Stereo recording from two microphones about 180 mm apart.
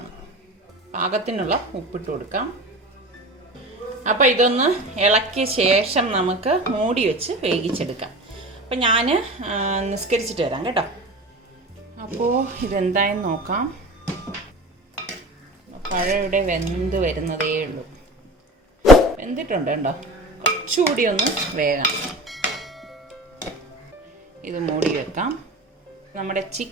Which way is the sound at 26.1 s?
45° right (ahead or behind).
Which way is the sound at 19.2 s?
45° right (ahead or behind).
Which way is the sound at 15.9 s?
45° right (ahead or behind).